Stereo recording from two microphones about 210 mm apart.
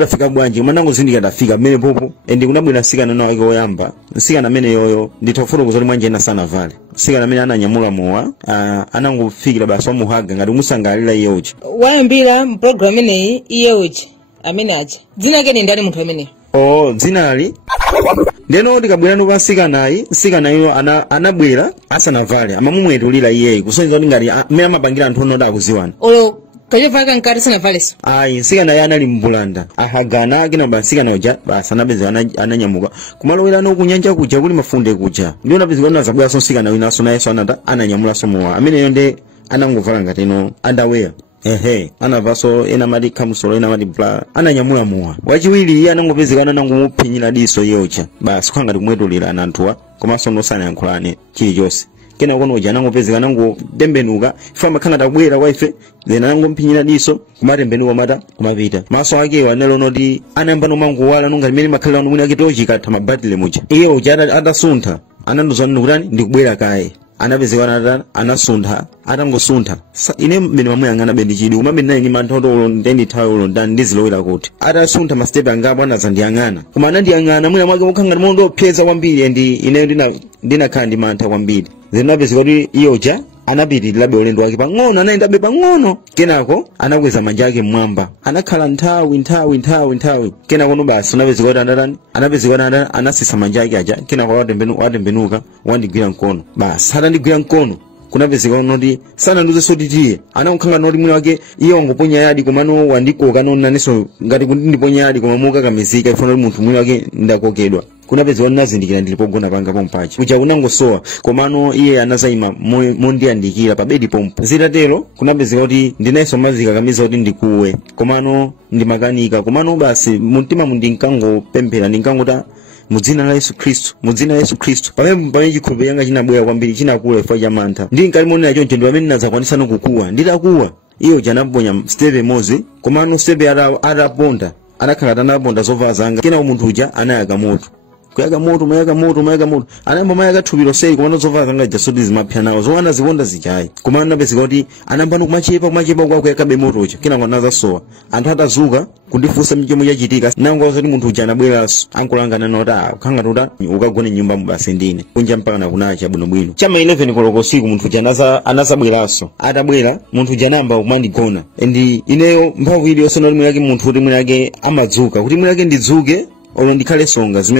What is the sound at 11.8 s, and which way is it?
Speech, 35° left (ahead or behind).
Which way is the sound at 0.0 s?
55° left (ahead or behind).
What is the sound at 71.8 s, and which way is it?
A man's voice, 60° left (ahead or behind).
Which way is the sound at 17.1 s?
55° left (ahead or behind).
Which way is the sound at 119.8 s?
50° left (ahead or behind).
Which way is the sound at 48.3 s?
55° left (ahead or behind).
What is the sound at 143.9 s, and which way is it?
A man's voice, 55° left (ahead or behind).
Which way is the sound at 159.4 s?
50° left (ahead or behind).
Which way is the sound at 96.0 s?
55° left (ahead or behind).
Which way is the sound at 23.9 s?
50° left (ahead or behind).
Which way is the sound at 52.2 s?
45° left (ahead or behind).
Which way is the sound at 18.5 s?
55° left (ahead or behind).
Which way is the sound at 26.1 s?
45° left (ahead or behind).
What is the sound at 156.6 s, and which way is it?
Speech, 40° left (ahead or behind).